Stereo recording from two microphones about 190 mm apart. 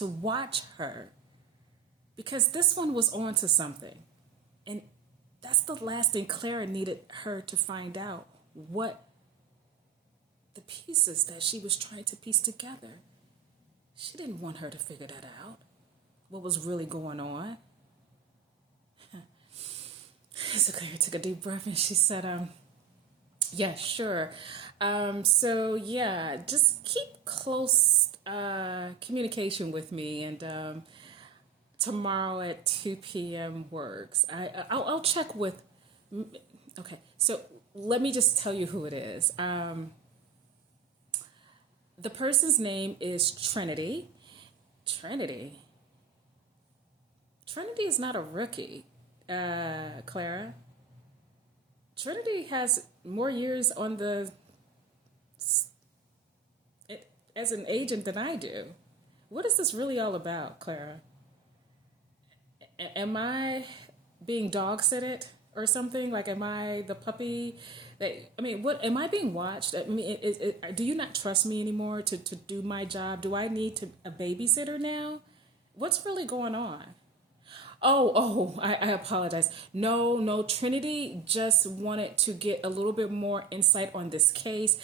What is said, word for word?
to watch her, because this one was on to something. And that's the last thing Clara needed her to find out, what the pieces that she was trying to piece together. She didn't want her to figure that out, what was really going on. So Clara took a deep breath and she said, um, yeah, sure. Um, so yeah, just keep close uh, communication with me, and um, tomorrow at two p.m. works. I, I'll, I'll check with, okay, so let me just tell you who it is. Um, the person's name is Trinity. Trinity? Trinity is not a rookie, uh, Clara. Trinity has more years on the as an agent than I do. What is this really all about, Clara? A- am I being dog-sitted or something? Like, am I the puppy that, I mean, what, am I being watched? I mean, it, it, it, do you not trust me anymore to, to do my job? Do I need to a babysitter now? What's really going on? Oh, oh, I, I apologize. No, no, Trinity just wanted to get a little bit more insight on this case.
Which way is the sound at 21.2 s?
25° right (ahead or behind).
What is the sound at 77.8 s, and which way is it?
A woman's voice, 30° right (ahead or behind).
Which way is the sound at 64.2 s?
25° right (ahead or behind).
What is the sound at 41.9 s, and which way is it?
A woman's voice, 30° right (ahead or behind).